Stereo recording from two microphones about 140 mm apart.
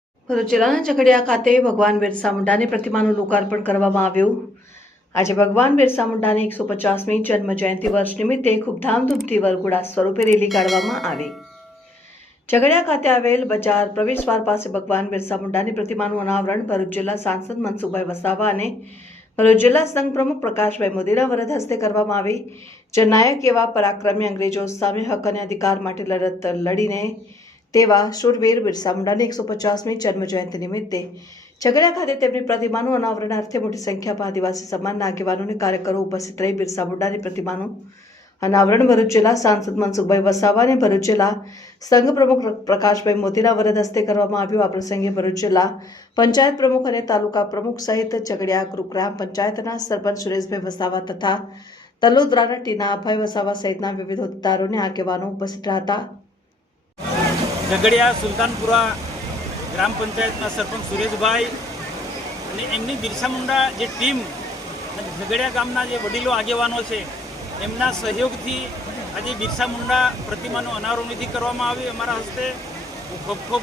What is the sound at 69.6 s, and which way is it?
Speech, centre (ahead or behind).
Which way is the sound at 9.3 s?
15° left (ahead or behind).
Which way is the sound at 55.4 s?
30° left (ahead or behind).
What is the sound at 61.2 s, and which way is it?
Speech, centre (ahead or behind).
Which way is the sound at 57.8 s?
Centre (ahead or behind).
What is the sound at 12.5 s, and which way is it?
Speech, 15° left (ahead or behind).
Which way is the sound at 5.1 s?
20° left (ahead or behind).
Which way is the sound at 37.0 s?
20° left (ahead or behind).